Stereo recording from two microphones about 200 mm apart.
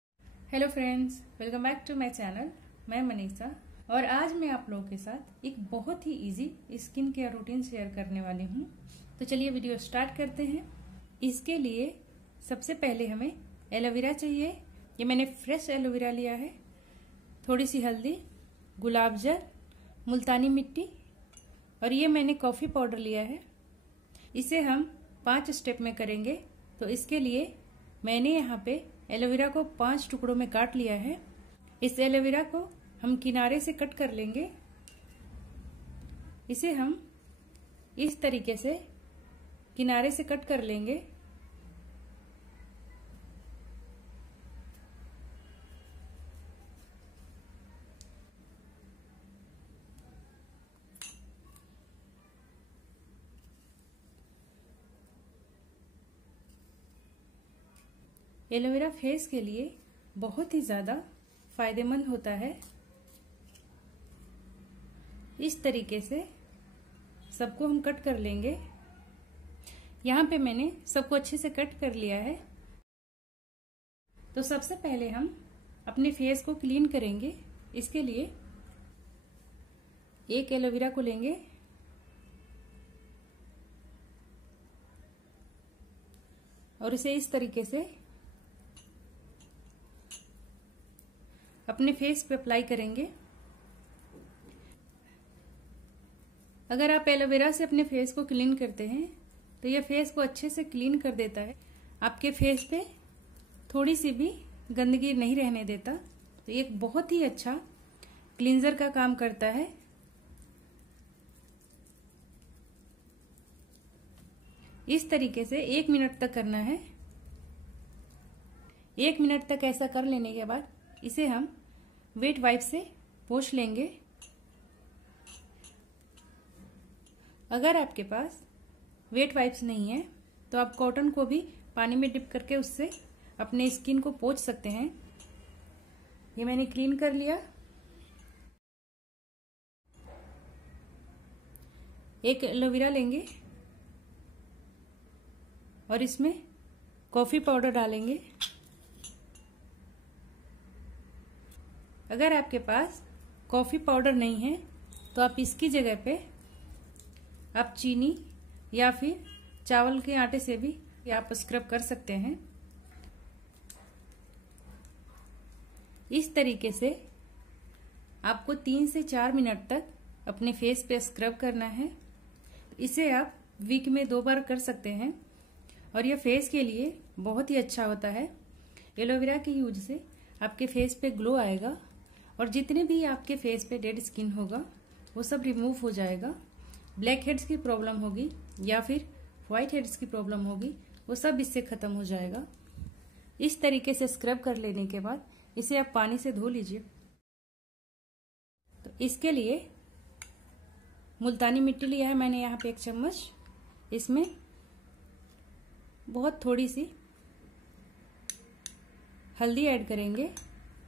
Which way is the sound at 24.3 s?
40° right (ahead or behind).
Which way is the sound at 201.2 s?
30° right (ahead or behind).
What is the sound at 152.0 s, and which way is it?
A woman's voice, 45° right (ahead or behind).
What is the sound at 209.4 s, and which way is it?
A woman's voice, 30° right (ahead or behind).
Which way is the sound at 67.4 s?
40° right (ahead or behind).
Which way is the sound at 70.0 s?
35° right (ahead or behind).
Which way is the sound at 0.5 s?
40° right (ahead or behind).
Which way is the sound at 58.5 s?
40° right (ahead or behind).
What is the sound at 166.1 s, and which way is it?
A woman's voice, 40° right (ahead or behind).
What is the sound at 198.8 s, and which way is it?
A woman's voice, 25° right (ahead or behind).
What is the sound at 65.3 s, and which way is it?
A woman's voice, 40° right (ahead or behind).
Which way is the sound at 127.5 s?
25° right (ahead or behind).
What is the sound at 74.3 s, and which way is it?
A woman's voice, 45° right (ahead or behind).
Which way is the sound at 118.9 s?
35° right (ahead or behind).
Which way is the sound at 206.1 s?
30° right (ahead or behind).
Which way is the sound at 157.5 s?
45° right (ahead or behind).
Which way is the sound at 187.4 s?
45° right (ahead or behind).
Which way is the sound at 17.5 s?
40° right (ahead or behind).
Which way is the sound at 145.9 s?
40° right (ahead or behind).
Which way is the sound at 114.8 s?
45° right (ahead or behind).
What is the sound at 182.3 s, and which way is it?
A woman's voice, 45° right (ahead or behind).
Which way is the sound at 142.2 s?
25° right (ahead or behind).